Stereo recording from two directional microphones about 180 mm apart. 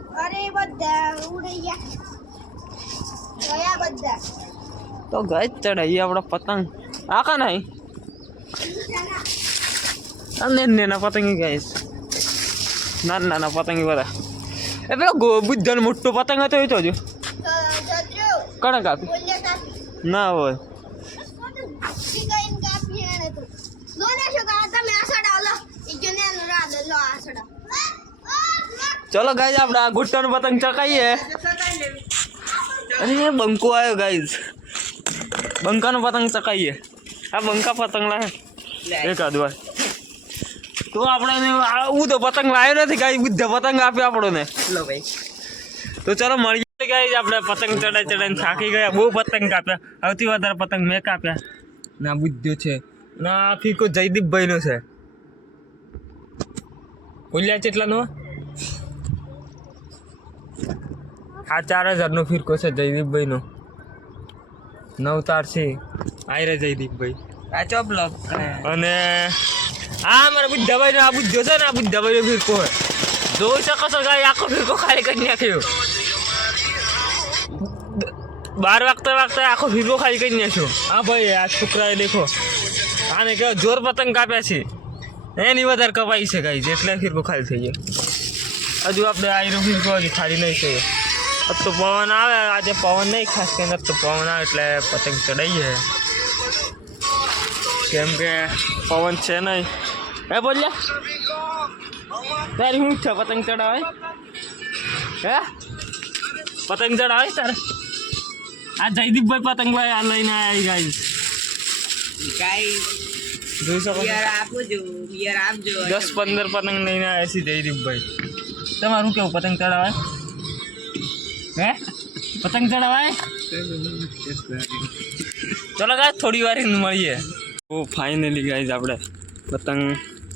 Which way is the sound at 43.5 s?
5° right (ahead or behind).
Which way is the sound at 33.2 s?
5° left (ahead or behind).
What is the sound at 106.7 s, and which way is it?
Speech, 10° right (ahead or behind).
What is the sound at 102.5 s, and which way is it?
A man's voice, 40° right (ahead or behind).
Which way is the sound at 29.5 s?
25° right (ahead or behind).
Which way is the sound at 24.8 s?
60° left (ahead or behind).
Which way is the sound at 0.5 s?
15° right (ahead or behind).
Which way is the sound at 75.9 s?
25° left (ahead or behind).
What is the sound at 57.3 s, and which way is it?
A man's voice, 35° right (ahead or behind).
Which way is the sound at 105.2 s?
20° right (ahead or behind).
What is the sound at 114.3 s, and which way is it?
A man's voice, 10° right (ahead or behind).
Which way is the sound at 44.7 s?
15° left (ahead or behind).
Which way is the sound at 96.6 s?
25° right (ahead or behind).